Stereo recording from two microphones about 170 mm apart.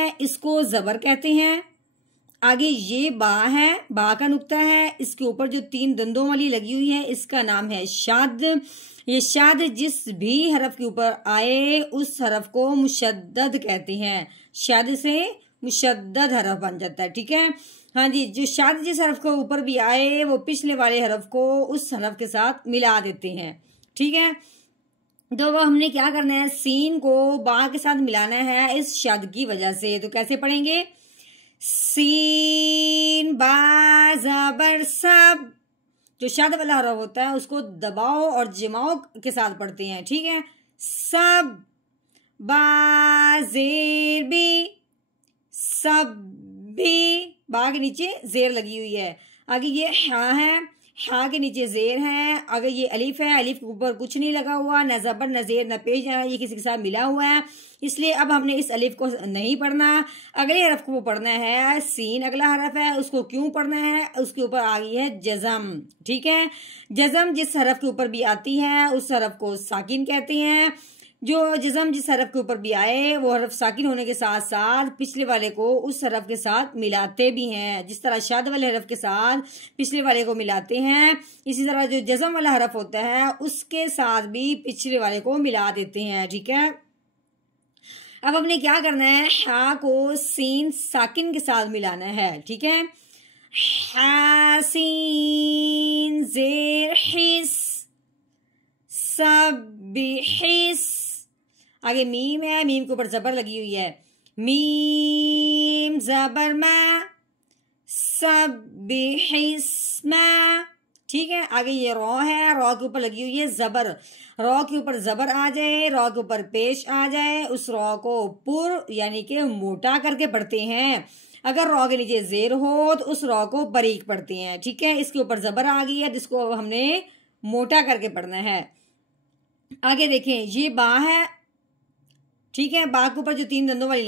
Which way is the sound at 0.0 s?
40° right (ahead or behind).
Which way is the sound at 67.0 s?
40° right (ahead or behind).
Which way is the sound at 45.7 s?
40° right (ahead or behind).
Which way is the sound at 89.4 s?
40° right (ahead or behind).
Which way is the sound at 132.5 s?
40° right (ahead or behind).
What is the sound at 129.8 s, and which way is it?
Speech, 40° right (ahead or behind).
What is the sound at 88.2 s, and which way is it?
A woman's voice, 40° right (ahead or behind).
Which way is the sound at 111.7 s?
40° right (ahead or behind).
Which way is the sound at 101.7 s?
40° right (ahead or behind).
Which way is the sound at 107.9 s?
40° right (ahead or behind).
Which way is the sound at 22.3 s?
35° right (ahead or behind).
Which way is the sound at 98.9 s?
40° right (ahead or behind).